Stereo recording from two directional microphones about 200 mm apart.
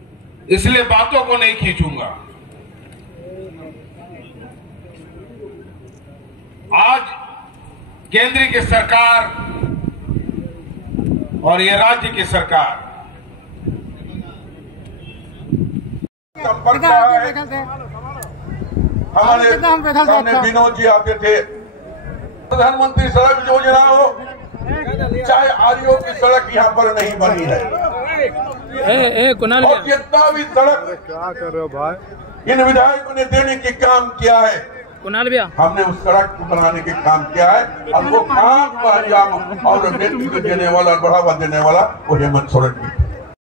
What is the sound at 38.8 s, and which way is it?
A man's voice, 15° left (ahead or behind).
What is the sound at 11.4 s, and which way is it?
A man's voice, 55° right (ahead or behind).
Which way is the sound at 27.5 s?
45° left (ahead or behind).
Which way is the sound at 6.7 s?
55° right (ahead or behind).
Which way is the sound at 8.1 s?
55° right (ahead or behind).